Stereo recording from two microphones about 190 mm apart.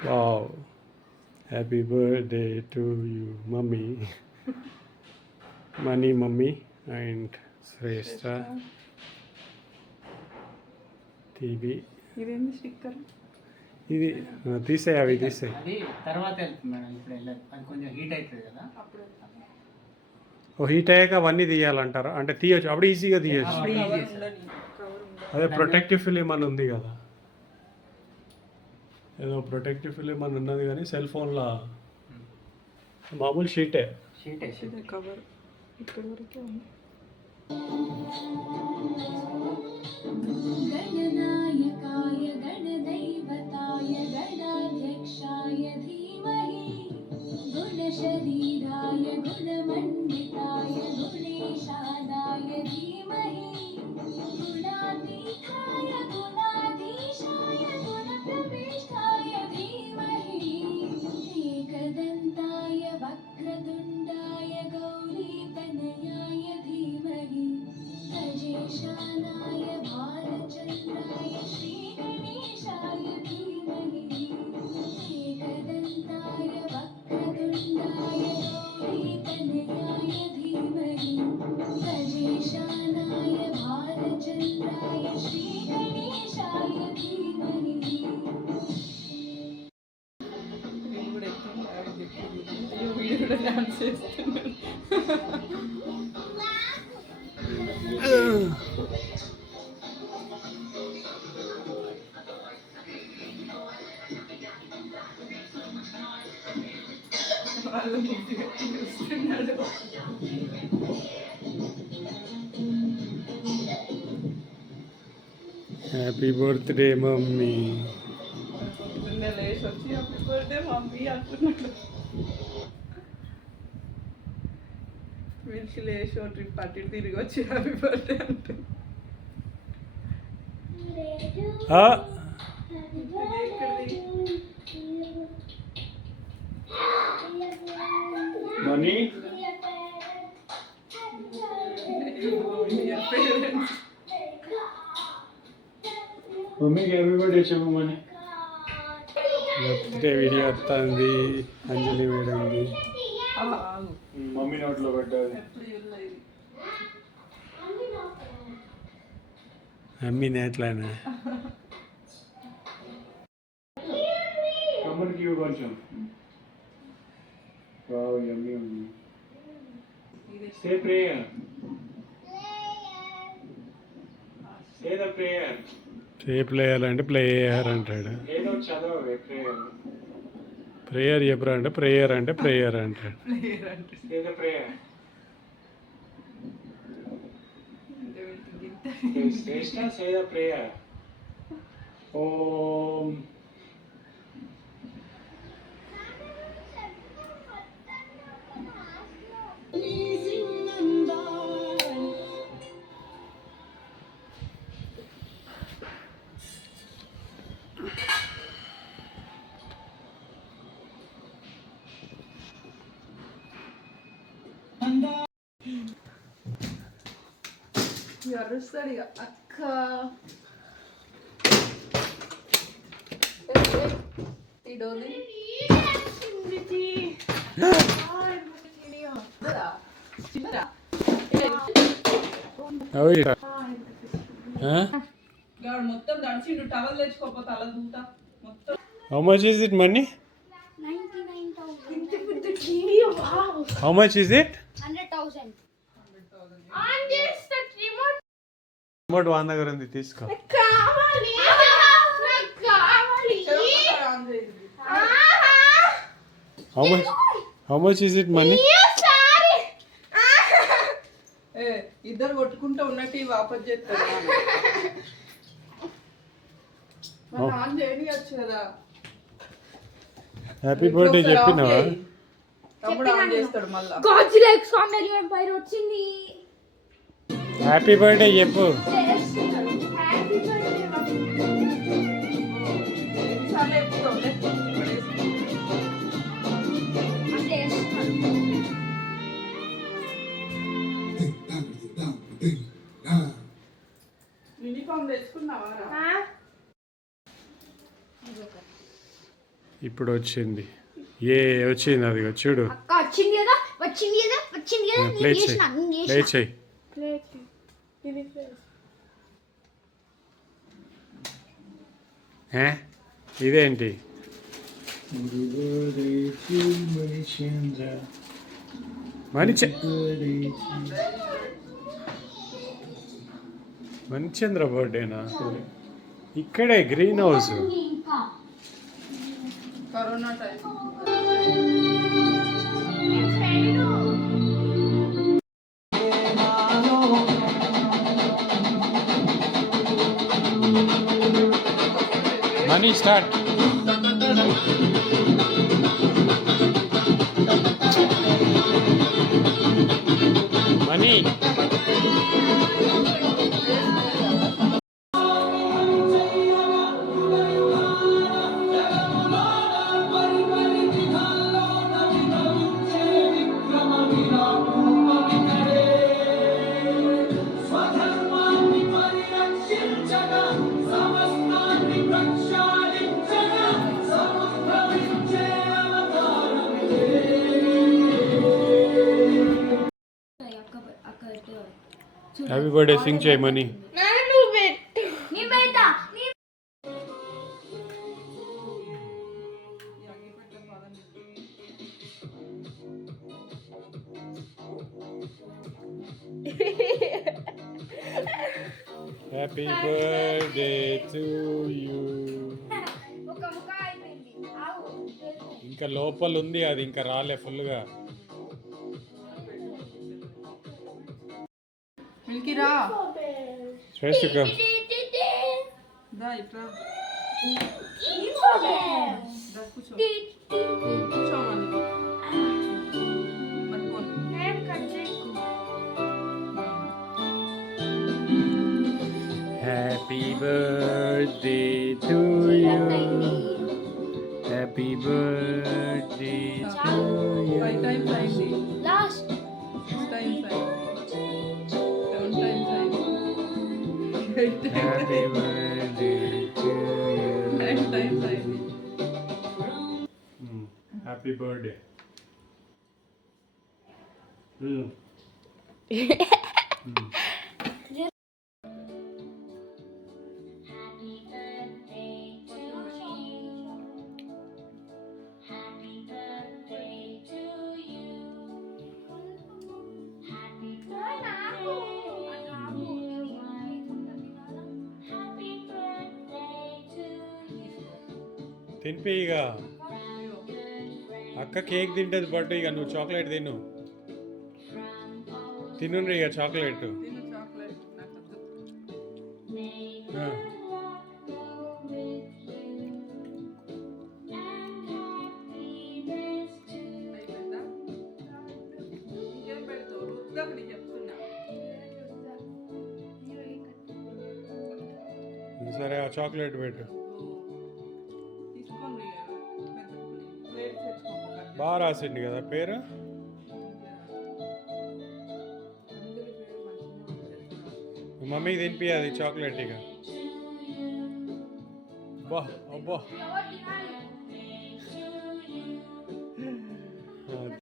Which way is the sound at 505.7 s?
40° right (ahead or behind).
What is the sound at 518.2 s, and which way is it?
A man's voice, 40° right (ahead or behind).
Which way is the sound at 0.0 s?
20° right (ahead or behind).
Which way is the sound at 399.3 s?
35° right (ahead or behind).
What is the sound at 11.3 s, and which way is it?
A man's voice, 10° right (ahead or behind).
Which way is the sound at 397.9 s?
15° right (ahead or behind).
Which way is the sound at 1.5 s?
15° right (ahead or behind).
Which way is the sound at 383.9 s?
35° right (ahead or behind).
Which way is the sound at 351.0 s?
20° right (ahead or behind).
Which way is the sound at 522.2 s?
20° right (ahead or behind).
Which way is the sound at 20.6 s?
15° right (ahead or behind).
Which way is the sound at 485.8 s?
45° right (ahead or behind).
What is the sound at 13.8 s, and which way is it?
A man's voice, 15° right (ahead or behind).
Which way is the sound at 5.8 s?
15° right (ahead or behind).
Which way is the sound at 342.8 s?
20° right (ahead or behind).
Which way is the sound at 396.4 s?
15° right (ahead or behind).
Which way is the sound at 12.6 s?
5° left (ahead or behind).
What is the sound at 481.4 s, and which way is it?
A man's voice, 40° right (ahead or behind).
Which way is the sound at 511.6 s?
40° right (ahead or behind).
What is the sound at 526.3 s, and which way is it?
Music, 15° right (ahead or behind).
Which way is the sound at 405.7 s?
35° right (ahead or behind).